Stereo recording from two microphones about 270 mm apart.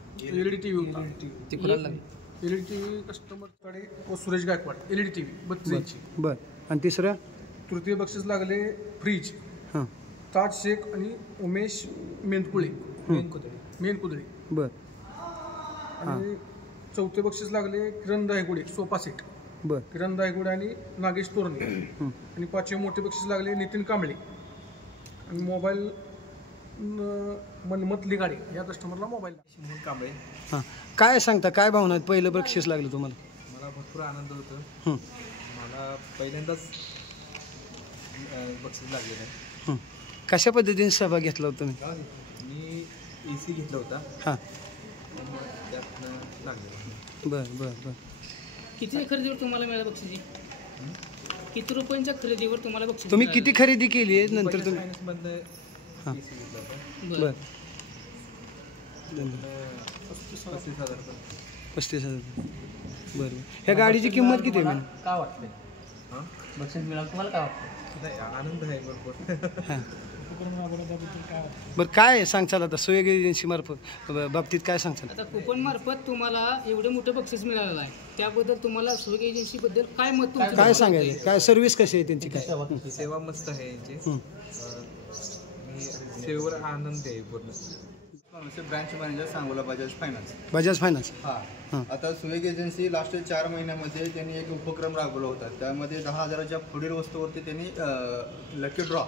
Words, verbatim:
LED TV होता ते कोणाला एलईडी टीव्ही कस्टमरकडे व सुरेश गायकवाड एलईडी टीव्ही बत्तीस इंची बर आणि तिसरं तृतीय बक्षीस लागले फ्रीज हां ताज शेख आणि उमेश मेंदकुळे मेनकुदळे मेनकुदळे बर आणि चौथे बक्षीस लागले किरण दायगुडे सोफा सेट बर किरण दायगुडे आणि नागेश तोरणे आणि पाचवे मोठे बक्षीस लागले नितीन कांबळे आणि मोबाईल मनमत लिगाडे या कस्टमरला मोबाईल कांबळे हां काय सांगता काय भावना पहिलं बक्षीस लागलं तुम्हाला मला भरपूर आनंद होतो मला पहिल्यांदाच बक्षीस लागलेलं आहे कशा पद्धतीने सहभाग घेतला होता तुम्ही मी ए सी घेतला होता हां त्यातनं लागलं बरं बरं बरं किती खरेदीवर तुम्हाला मिळालं बक्षीस किती रुपयांच्या खरेदीवर तुम्हाला बक्षीस तुम्ही किती खरेदी केली आहे नंतर तुम्ही हां बरं पस्तीस हजार पस्तीस हजार बरं ह्या गाडीची किंमत किती आहे मॅडम काय वाटतं हां बक्षीस मिळालं तुम्हाला काय वाटतं आनंद आहे भरपूर हां बरं काय सांगचाल आता सुयोग एजन्सी मार्फत बाबतीत काय सांगचाल आता कुपन मार्फत तुम्हाला एवढं मोठं बक्षीस मिळालेलं आहे त्याबद्दल तुम्हाला सुयोग एजन्सी बद्दल काय मत काय सांगायचं काय सर्व्हिस कशी आहे त्यांची काय सेवा मस्त आहे यांची सेवेवर आनंद आहे पूर्ण branch manager Sangola Bajaj finance Bajaj finance हां आता सुयोग एजन्सी लास्ट चार महिन्यामध्ये त्यांनी एक उपक्रम राबवला होता त्यामध्ये दहा हजाराच्या पुढील वस्तूवरती त्यांनी लकी ड्रॉ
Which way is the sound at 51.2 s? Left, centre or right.
Left.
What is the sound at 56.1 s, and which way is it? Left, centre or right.
Speech, centre.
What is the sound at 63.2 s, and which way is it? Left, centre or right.
Speech, centre.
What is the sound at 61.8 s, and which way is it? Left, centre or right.
Speech, centre.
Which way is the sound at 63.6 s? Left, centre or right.
Left.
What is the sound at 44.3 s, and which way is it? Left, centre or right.
Speech, centre.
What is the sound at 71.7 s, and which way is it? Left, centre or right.
Speech, centre.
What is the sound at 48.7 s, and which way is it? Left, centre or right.
Speech, left.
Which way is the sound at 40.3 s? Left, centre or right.
Centre.